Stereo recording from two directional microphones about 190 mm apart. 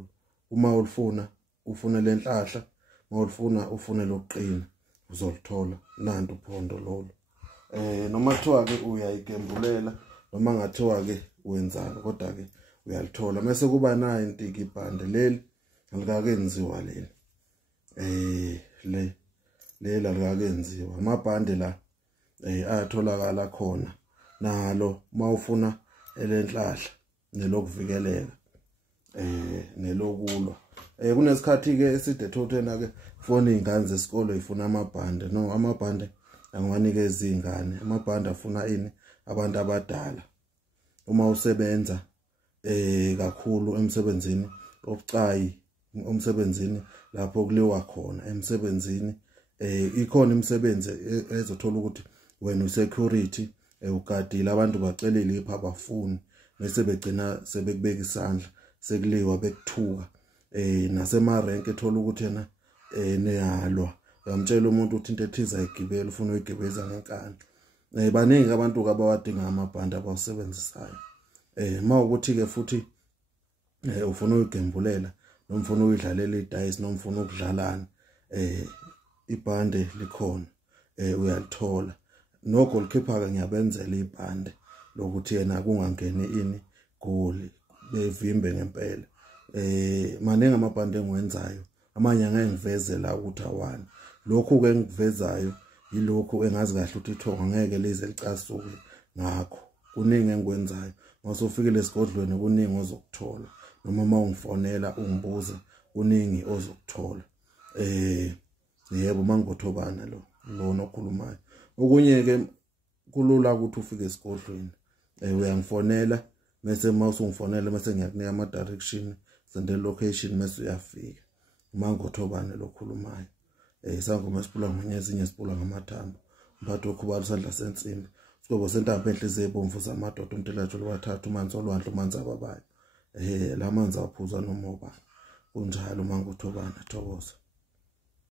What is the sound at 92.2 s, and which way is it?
Speech, 15° right (ahead or behind).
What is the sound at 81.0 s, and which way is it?
Speech, 10° right (ahead or behind).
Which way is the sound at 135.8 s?
15° right (ahead or behind).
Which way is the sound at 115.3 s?
15° right (ahead or behind).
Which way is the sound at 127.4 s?
15° right (ahead or behind).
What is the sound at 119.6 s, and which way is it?
A man's voice, 15° right (ahead or behind).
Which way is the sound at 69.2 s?
15° right (ahead or behind).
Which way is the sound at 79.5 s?
10° right (ahead or behind).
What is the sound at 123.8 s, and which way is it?
A man's voice, 20° right (ahead or behind).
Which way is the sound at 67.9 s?
15° right (ahead or behind).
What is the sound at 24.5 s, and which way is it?
Speech, 10° right (ahead or behind).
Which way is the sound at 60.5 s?
10° right (ahead or behind).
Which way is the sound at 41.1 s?
15° right (ahead or behind).